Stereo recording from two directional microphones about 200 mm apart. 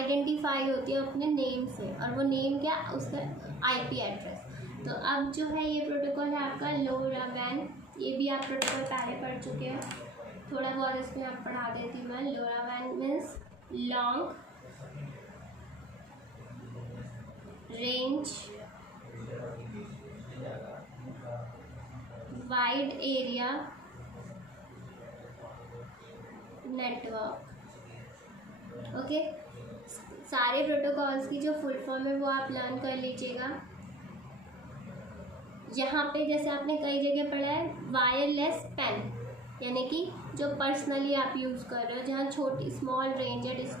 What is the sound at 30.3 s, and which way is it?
A woman's voice, 15° right (ahead or behind).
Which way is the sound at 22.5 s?
25° right (ahead or behind).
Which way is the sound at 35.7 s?
20° right (ahead or behind).